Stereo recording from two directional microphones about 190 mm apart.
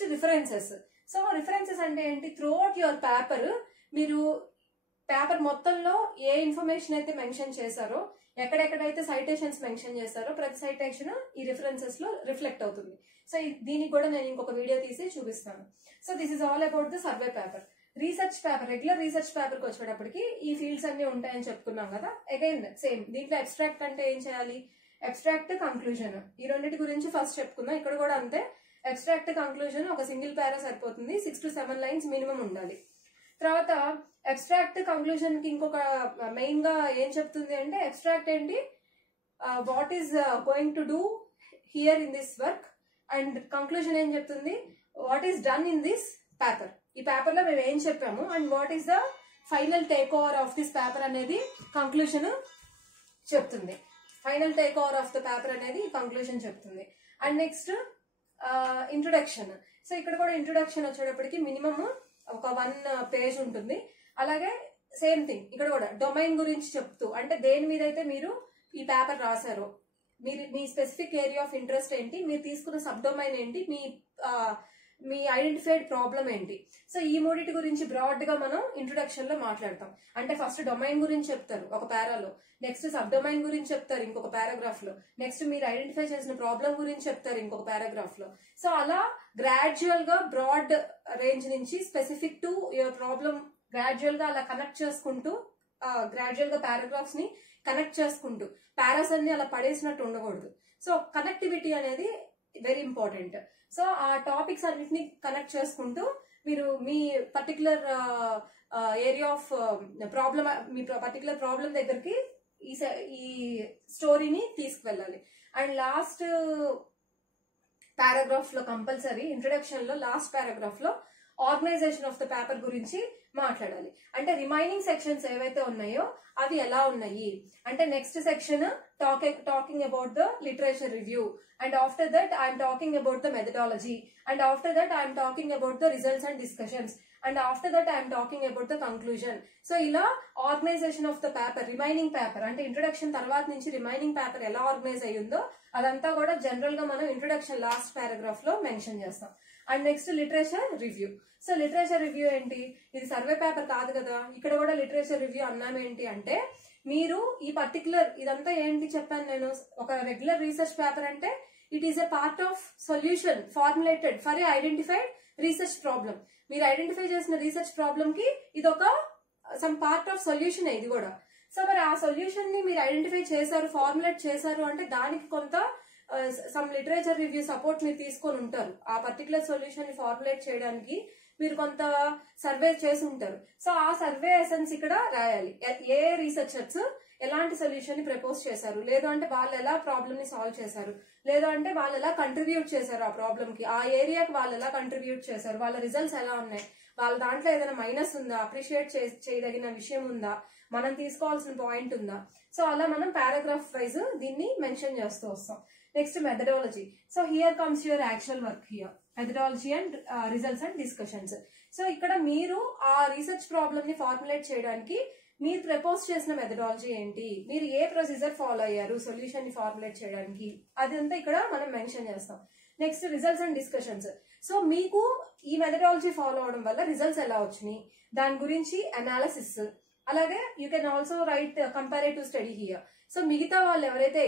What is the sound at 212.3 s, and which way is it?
A woman's voice, 20° right (ahead or behind).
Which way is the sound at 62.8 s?
20° right (ahead or behind).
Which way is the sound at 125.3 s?
15° right (ahead or behind).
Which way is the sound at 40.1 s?
20° right (ahead or behind).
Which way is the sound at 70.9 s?
20° right (ahead or behind).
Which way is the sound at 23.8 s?
20° right (ahead or behind).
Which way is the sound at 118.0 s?
20° right (ahead or behind).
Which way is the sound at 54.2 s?
20° right (ahead or behind).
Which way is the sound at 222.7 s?
15° right (ahead or behind).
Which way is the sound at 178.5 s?
20° right (ahead or behind).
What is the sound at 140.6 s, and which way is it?
A woman's voice, 15° right (ahead or behind).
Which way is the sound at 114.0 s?
20° right (ahead or behind).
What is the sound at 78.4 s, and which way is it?
A woman's voice, 20° right (ahead or behind).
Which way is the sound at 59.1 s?
20° right (ahead or behind).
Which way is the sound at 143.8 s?
20° right (ahead or behind).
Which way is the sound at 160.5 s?
20° right (ahead or behind).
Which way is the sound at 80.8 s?
25° right (ahead or behind).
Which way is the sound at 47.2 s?
20° right (ahead or behind).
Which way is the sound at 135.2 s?
20° right (ahead or behind).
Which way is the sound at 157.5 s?
20° right (ahead or behind).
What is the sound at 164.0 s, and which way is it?
A woman's voice, 20° right (ahead or behind).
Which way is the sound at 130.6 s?
20° right (ahead or behind).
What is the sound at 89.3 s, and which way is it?
A woman's voice, 20° right (ahead or behind).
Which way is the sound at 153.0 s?
20° right (ahead or behind).